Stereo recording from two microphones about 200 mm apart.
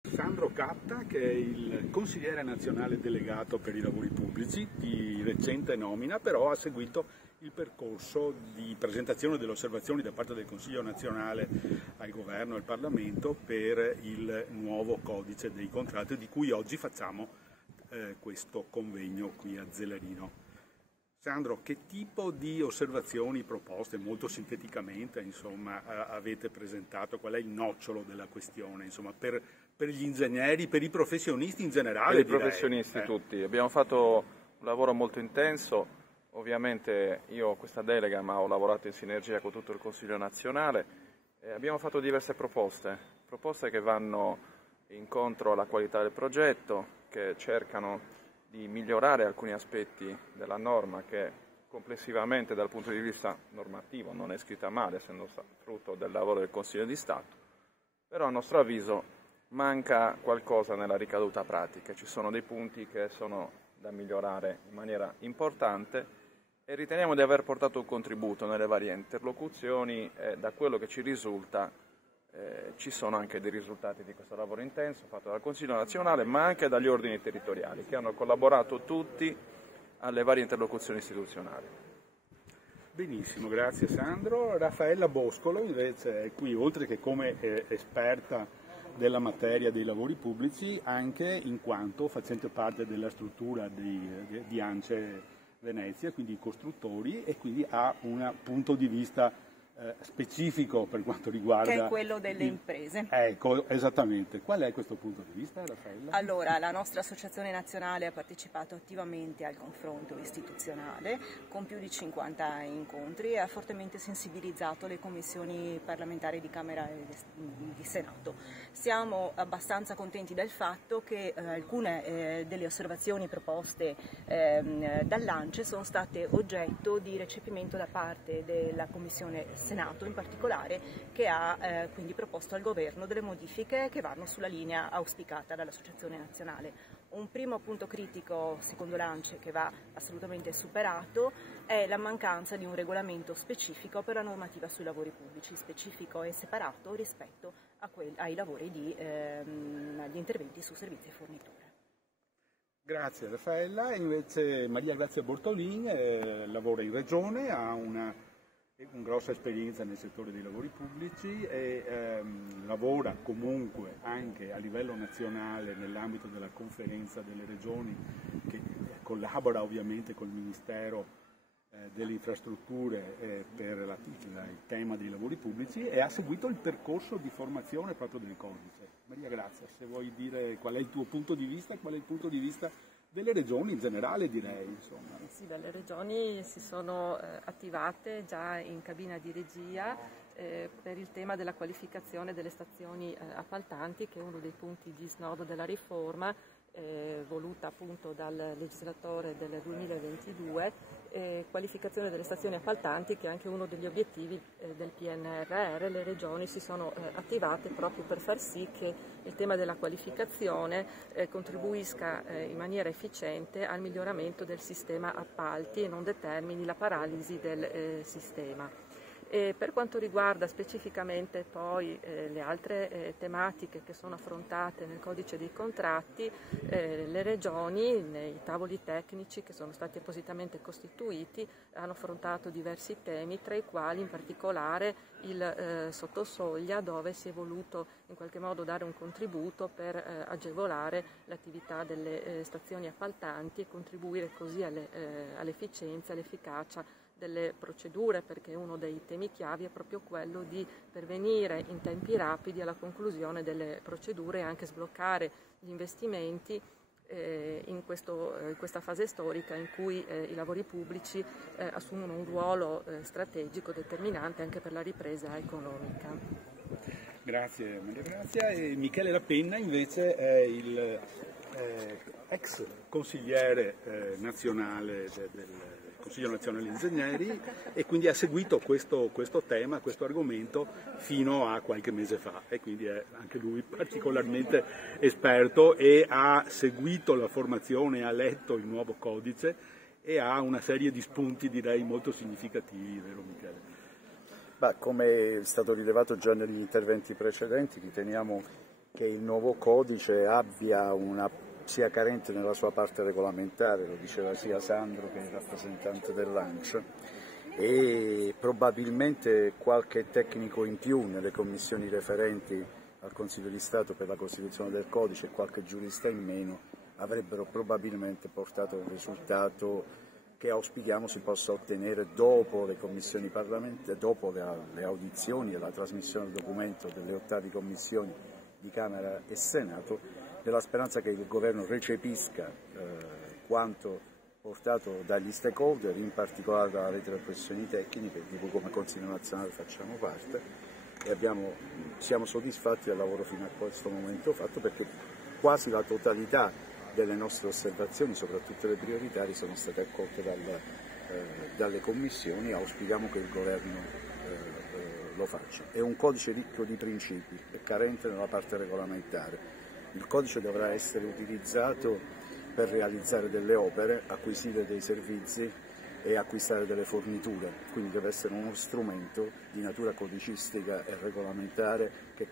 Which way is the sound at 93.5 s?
10° right (ahead or behind).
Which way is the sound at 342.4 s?
15° left (ahead or behind).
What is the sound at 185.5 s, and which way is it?
Speech, 15° left (ahead or behind).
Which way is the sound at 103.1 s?
20° right (ahead or behind).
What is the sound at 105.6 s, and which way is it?
Speech, centre (ahead or behind).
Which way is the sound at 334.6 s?
15° left (ahead or behind).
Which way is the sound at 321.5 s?
15° left (ahead or behind).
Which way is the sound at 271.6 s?
20° right (ahead or behind).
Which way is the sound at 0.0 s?
10° right (ahead or behind).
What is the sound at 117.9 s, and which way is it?
A woman's voice, centre (ahead or behind).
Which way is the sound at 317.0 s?
15° left (ahead or behind).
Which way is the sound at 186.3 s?
10° left (ahead or behind).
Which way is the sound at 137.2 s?
5° left (ahead or behind).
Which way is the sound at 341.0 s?
15° left (ahead or behind).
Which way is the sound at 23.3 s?
5° left (ahead or behind).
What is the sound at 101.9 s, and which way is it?
Speech, centre (ahead or behind).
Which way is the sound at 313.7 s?
20° left (ahead or behind).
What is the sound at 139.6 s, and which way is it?
A woman's voice, 10° left (ahead or behind).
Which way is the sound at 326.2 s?
20° left (ahead or behind).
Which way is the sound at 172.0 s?
20° right (ahead or behind).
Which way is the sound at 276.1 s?
Centre (ahead or behind).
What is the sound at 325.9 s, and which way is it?
Speech, 40° left (ahead or behind).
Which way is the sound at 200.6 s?
15° left (ahead or behind).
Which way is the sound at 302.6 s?
20° left (ahead or behind).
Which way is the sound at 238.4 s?
Centre (ahead or behind).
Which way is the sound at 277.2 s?
25° right (ahead or behind).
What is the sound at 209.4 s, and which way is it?
A woman's voice, 15° left (ahead or behind).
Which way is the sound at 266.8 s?
45° right (ahead or behind).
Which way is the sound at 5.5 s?
5° left (ahead or behind).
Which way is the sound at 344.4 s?
15° left (ahead or behind).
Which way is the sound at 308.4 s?
10° left (ahead or behind).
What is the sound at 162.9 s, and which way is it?
Speech, 15° right (ahead or behind).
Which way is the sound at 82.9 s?
5° right (ahead or behind).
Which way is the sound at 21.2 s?
Centre (ahead or behind).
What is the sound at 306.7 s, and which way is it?
A man's voice, 5° left (ahead or behind).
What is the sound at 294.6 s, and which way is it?
Speech, 15° left (ahead or behind).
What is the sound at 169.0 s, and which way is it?
Speech, 15° right (ahead or behind).